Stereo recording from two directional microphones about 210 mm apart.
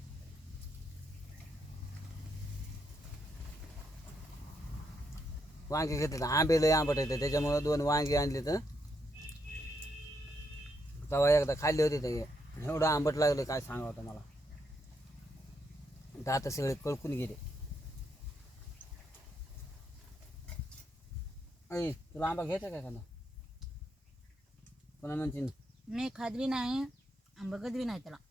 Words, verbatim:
वांगे घेतात, आंबे लय आंबट येते त्याच्यामुळं दोन वांगे आणले तर तेव्हा एकदा खाल्ले होते ते एवढं आंबट लागलं काय सांगा होतं मला, दात सगळे कळकून गेले. ऐ तुला आंबा घ्यायचा काय का पुन्हा म्हणशील मी खात बी नाही आंबा कधी बी नाही त्याला.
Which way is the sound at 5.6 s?
15° left (ahead or behind).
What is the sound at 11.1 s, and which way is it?
Speech, 10° left (ahead or behind).